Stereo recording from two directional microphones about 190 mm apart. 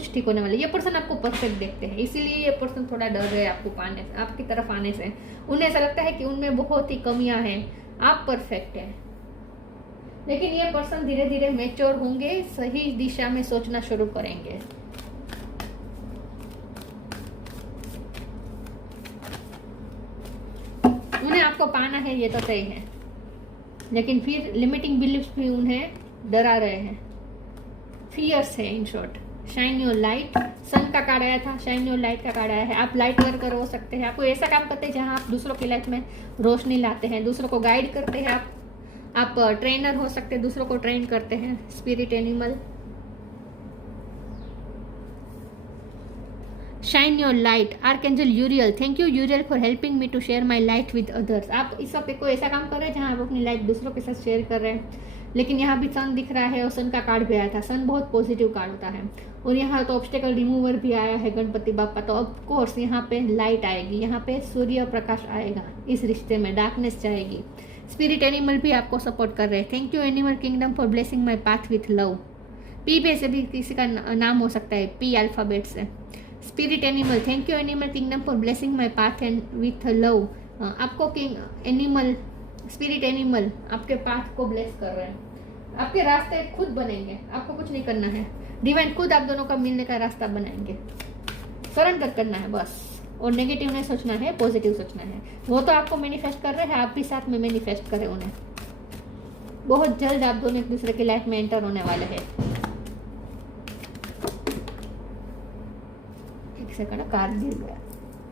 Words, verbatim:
ठीक होने वाली। ये पर्सन आपको परफेक्ट देखते हैं, इसीलिए ये पर्सन थोड़ा डर रहे हैं आपको पाने आपकी तरफ आने से। उन्हें ऐसा लगता है कि उनमें बहुत ही कमियां हैं, आप परफेक्ट हैं। लेकिन ये पर्सन धीरे धीरे मैच्योर होंगे, सही दिशा में सोचना शुरू करेंगे। उन्हें आपको पाना है, ये तो तय है, लेकिन फिर लिमिटिंग बिलीफ्स भी उन्हें डरा रहे हैं, फियर्स है। In short, shine your light, सन का कार्ड आया था, शाइन योर लाइट का कार्ड आया है। आप लाइट वर्कर हो सकते हैं, आपको ऐसा काम करते हैं जहां आप दूसरों की लाइफ में रोशनी लाते हैं, दूसरों को गाइड करते हैं। आप आप ट्रेनर हो सकते हैं, दूसरों को ट्रेन करते हैं, spirit animal. Shine your light, archangel यूरियल, thank you यूरियल for helping me to share my light with others. आप इस वक्त कोई ऐसा काम कर रहे हैं जहां आप अपनी लाइट दूसरों के साथ शेयर कर रहे हैं। लेकिन यहाँ भी सन दिख रहा है और सन का कार्ड भी आया था। सन बहुत पॉजिटिव कार्ड होता है, और यहाँ तो ऑब्स्टेकल रिमूवर भी आया है गणपति बापा। तो ऑफ कोर्स यहाँ पे लाइट आएगी, यहाँ पे सूर्य प्रकाश आएगा, इस रिश्ते में डार्कनेस जाएगी। स्पिरिट एनिमल भी आपको सपोर्ट कर रहे हैं। Thank you animal kingdom for blessing my path with love. P पे से भी किसी का नाम हो सकता है, पी अल्फाबेट से। Spirit animal, thank you animal kingdom for blessing my path and with love. आपको किंग एनिमल स्पिरिट एनिमल आपके पाथ को ब्लेस कर रहे हैं। आपके रास्ते खुद बनेंगे, आपको कुछ नहीं करना है। डिवाइन खुद आप दोनों का मिलने का रास्ता बनाएंगे। सरेंडर करना है बस, और नेगेटिव नहीं सोचना है, पॉजिटिव सोचना है। वो तो आपको मैनिफेस्ट कर रहे हैं, आप भी साथ में मैनिफेस्ट करें उन्हें। बहुत जल्द आप दोनों एक दूसरे की लाइफ में एंटर होने वाले हैं। एक सेकंड, कार्ड गिर गया।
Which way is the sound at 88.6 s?
45° right (ahead or behind).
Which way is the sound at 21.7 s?
40° right (ahead or behind).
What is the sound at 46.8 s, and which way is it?
A woman's voice, 60° right (ahead or behind).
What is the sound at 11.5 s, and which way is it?
A woman's voice, 45° right (ahead or behind).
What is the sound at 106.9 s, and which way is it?
A woman's voice, 35° right (ahead or behind).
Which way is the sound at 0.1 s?
40° right (ahead or behind).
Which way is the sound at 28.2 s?
40° right (ahead or behind).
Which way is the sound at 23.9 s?
35° right (ahead or behind).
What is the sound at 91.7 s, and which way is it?
A woman's voice, 40° right (ahead or behind).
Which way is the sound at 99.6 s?
35° right (ahead or behind).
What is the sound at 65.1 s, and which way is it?
A woman's voice, 40° right (ahead or behind).